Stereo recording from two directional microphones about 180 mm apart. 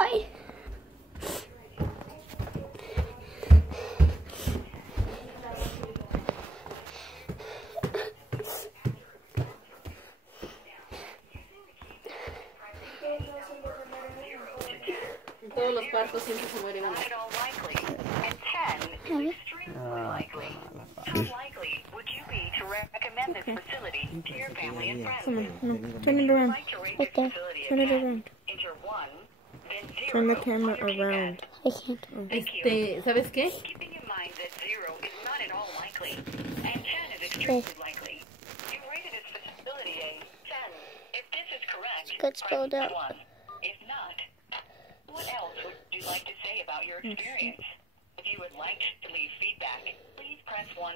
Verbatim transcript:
En todos los partos siempre se muere uno. Come on, no, turn it around. Right there. Turn it around. Turn the camera around. I can't. Oh. Este, ¿sabes qué? It got spelled out. If not, what else would you like to say about your experience? If you would like to leave feedback, please press one.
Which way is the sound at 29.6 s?
35° left (ahead or behind).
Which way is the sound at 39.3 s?
20° left (ahead or behind).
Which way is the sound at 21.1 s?
15° left (ahead or behind).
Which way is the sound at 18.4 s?
5° left (ahead or behind).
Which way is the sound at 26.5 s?
20° left (ahead or behind).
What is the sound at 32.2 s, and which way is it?
A woman's voice, 45° left (ahead or behind).